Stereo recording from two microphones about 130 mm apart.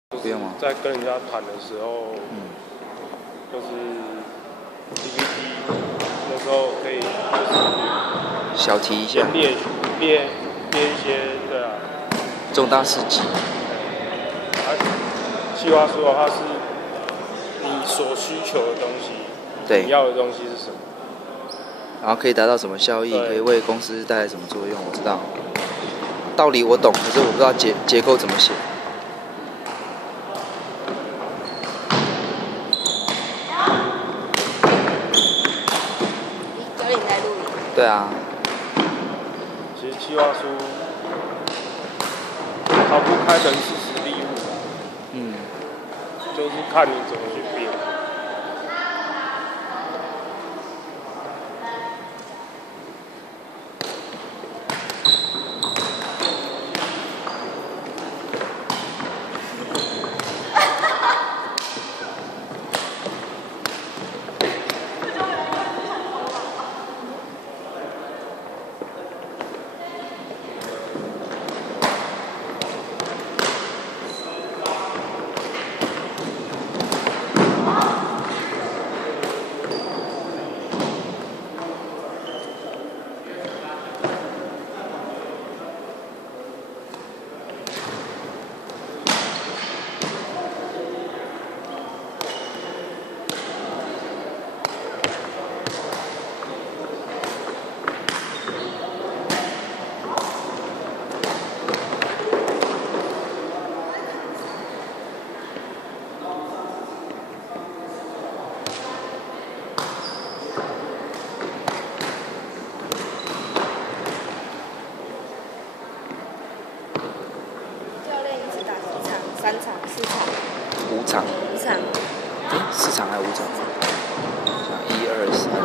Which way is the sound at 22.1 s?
5° right (ahead or behind).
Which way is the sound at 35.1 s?
20° right (ahead or behind).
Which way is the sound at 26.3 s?
Centre (ahead or behind).